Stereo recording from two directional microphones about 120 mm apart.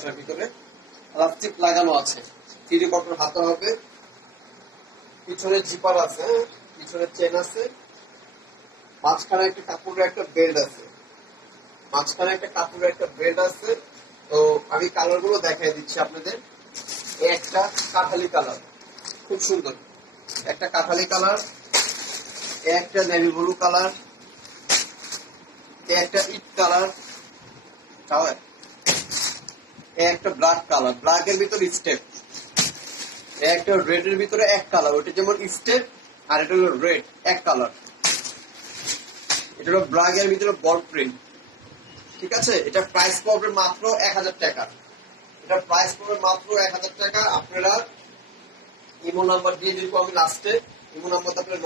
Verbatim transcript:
এর ভিতরে ইলাস্টিক লাগানো আছে। থ্রি ডি কটন হাতা হবে, পিছনে জিপার আছে, পিছনে চেন আছে, মাঝখানে একটা কাপড়ের একটা বেল্ট আছে, মাঝখানে একটা কাপড়ের একটা বেল্ট আছে। তো আমি কালার গুলো দেখাই দিচ্ছি আপনাদের। একটা কাঠালি কালার, খুব সুন্দর একটা কাঠালি কালার, একটা নেভি ব্লু কালার, একটা ইট কালার, একটা ব্ল্যাক কালার, ব্ল্যাক এর ভিতরে স্টেপ, একটা রেড এর ভিতরে এক কালার, ওটা যেমন স্টেপ আর এটা হলো রেড এক কালার, এটা হলো ব্ল্যাক এর ভিতরে বল প্রিন্ট। ঠিক আছে, এটা প্রাইস পড়বে মাত্র এক হাজার টাকা। এটা প্রাইস পড়বে মাত্র এক হাজার টাকা। আপনারা ইমো নাম্বার দিয়ে দিব আমি লাস্টে, ইমো নাম্বার আপনারা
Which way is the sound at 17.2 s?
25° right (ahead or behind).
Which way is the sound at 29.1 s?
25° right (ahead or behind).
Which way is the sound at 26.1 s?
30° right (ahead or behind).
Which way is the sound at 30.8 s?
25° right (ahead or behind).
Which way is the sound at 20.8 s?
25° right (ahead or behind).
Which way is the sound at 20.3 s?
25° right (ahead or behind).